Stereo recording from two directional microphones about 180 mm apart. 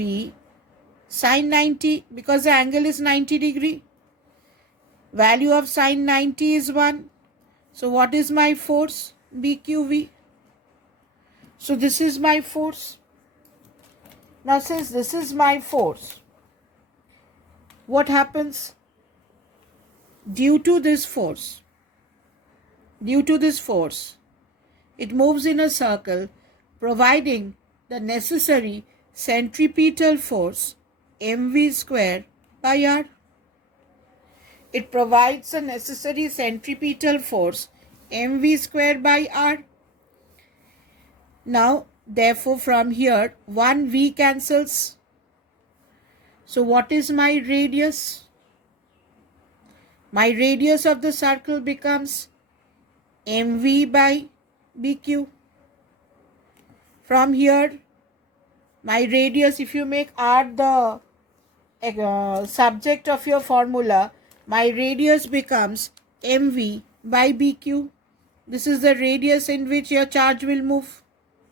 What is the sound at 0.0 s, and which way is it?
A woman's voice, 60° right (ahead or behind).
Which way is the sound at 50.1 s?
65° right (ahead or behind).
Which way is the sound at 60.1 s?
15° right (ahead or behind).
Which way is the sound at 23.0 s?
65° right (ahead or behind).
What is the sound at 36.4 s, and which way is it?
Speech, 40° right (ahead or behind).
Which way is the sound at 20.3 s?
50° right (ahead or behind).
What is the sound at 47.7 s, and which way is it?
Speech, 65° right (ahead or behind).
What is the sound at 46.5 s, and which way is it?
A woman's voice, 65° right (ahead or behind).